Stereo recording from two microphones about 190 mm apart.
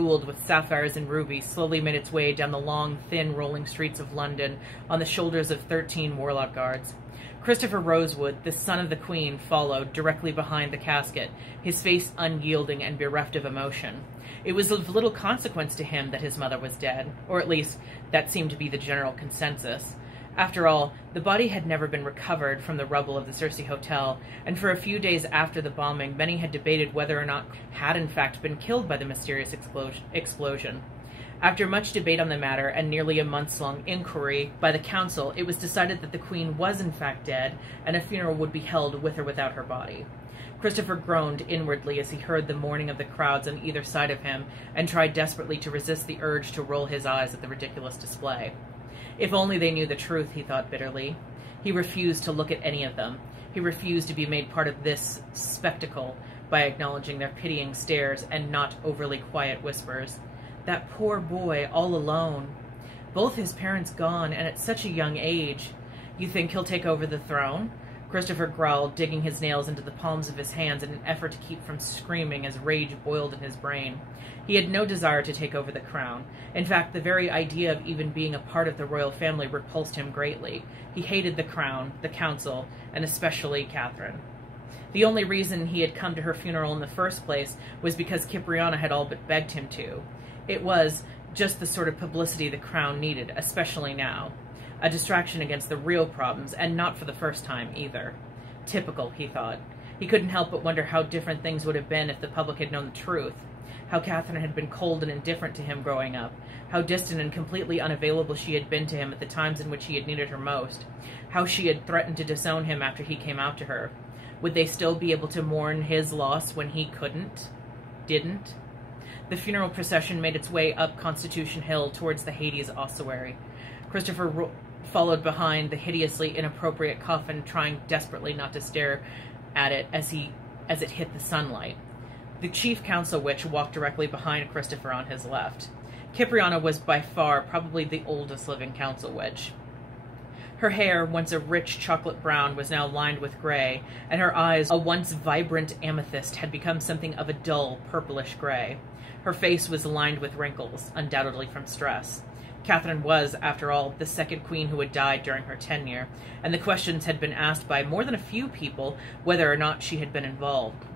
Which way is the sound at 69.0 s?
10° right (ahead or behind).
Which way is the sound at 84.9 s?
10° right (ahead or behind).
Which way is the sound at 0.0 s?
10° right (ahead or behind).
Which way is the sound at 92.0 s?
10° right (ahead or behind).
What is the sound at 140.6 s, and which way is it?
A woman's voice, 5° right (ahead or behind).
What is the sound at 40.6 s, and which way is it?
Speech, 10° right (ahead or behind).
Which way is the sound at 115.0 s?
10° right (ahead or behind).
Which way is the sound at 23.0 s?
10° right (ahead or behind).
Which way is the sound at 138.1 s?
5° right (ahead or behind).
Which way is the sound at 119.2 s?
10° right (ahead or behind).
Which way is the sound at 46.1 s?
10° right (ahead or behind).